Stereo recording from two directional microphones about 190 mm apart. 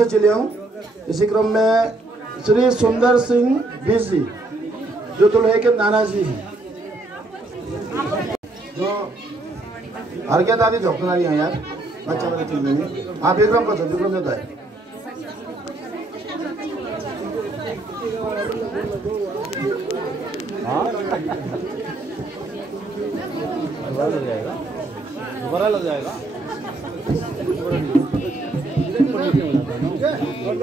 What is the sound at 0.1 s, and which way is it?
A man's voice, 5° left (ahead or behind).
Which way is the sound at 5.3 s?
5° right (ahead or behind).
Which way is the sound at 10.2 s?
15° right (ahead or behind).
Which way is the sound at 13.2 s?
15° right (ahead or behind).